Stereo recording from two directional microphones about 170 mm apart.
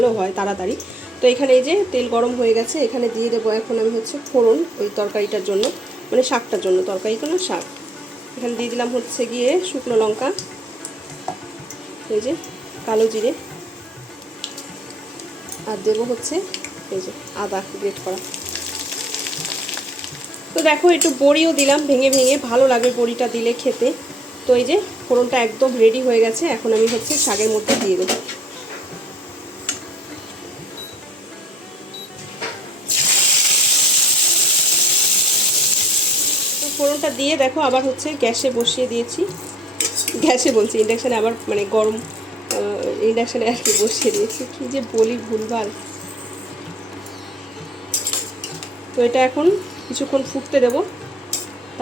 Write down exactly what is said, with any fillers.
ভালো হয় তাড়াতাড়ি। তো এখানে এই যে তেল গরম হয়ে গেছে, এখানে দিয়ে দেবো এখন আমি হচ্ছে ফোড়ন ওই তরকারিটার জন্য, মানে শাকটার জন্য, তরকারি তো না শাক। এখানে দিয়ে দিলাম হচ্ছে গিয়ে শুকনো লঙ্কা, এই যে কালো জিরে, আর দেবো হচ্ছে এই যে আদা গ্রেট করা। তো দেখো একটু বড়িও দিলাম ভেঙে ভেঙে, ভালো লাগে বড়িটা দিলে খেতে। তো এই যে ফোড়নটা একদম রেডি হয়ে গেছে, এখন আমি হচ্ছে শাকের মধ্যে দিয়ে দেবো। তো ফোড়নটা দিয়ে দেখো আবার হচ্ছে গ্যাসে বসিয়ে দিয়েছি, গ্যাসে বলছি ইন্ডাকশানে, আবার মানে গরম ইন্ডাকশানে আর কি বসিয়ে দিয়েছি, কী যে বলি ভুলভাল। তো এটা এখন কিছুক্ষণ ফুটতে দেবো।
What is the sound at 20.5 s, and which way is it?
Speech, centre (ahead or behind).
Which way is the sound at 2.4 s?
15° right (ahead or behind).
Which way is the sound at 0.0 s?
5° right (ahead or behind).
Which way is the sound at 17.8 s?
Centre (ahead or behind).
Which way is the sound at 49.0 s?
Centre (ahead or behind).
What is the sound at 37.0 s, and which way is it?
A woman's voice, centre (ahead or behind).